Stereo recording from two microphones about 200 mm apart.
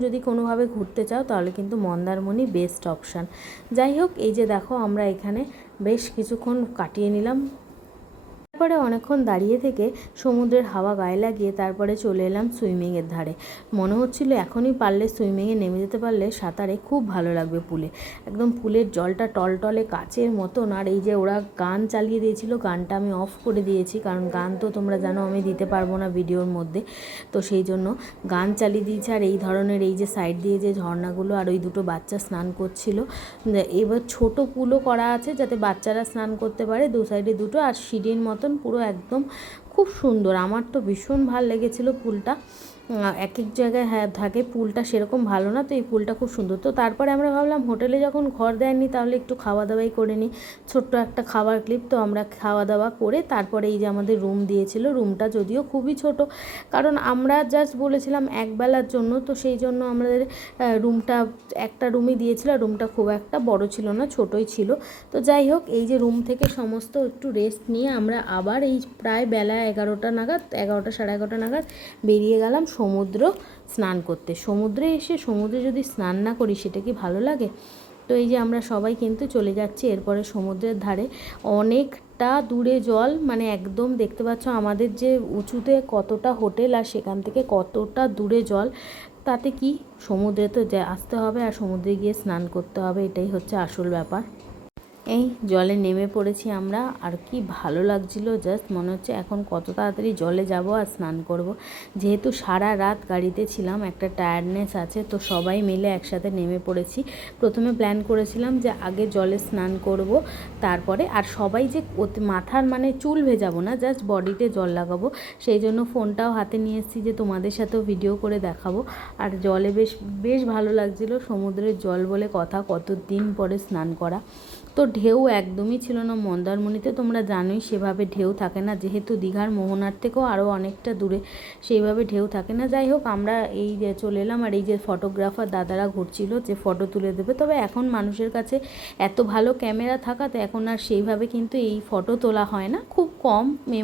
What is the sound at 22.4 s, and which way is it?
A woman's voice, centre (ahead or behind).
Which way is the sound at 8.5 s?
Centre (ahead or behind).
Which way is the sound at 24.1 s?
Centre (ahead or behind).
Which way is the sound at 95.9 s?
Centre (ahead or behind).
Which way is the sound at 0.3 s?
Centre (ahead or behind).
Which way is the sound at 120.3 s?
5° right (ahead or behind).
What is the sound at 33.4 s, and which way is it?
A woman's voice, 5° left (ahead or behind).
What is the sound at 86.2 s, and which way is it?
A woman's voice, centre (ahead or behind).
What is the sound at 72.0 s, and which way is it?
A woman's voice, 10° right (ahead or behind).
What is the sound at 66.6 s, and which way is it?
A woman's voice, centre (ahead or behind).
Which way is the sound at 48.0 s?
Centre (ahead or behind).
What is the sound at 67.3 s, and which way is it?
A woman's voice, 20° left (ahead or behind).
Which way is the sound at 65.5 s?
10° right (ahead or behind).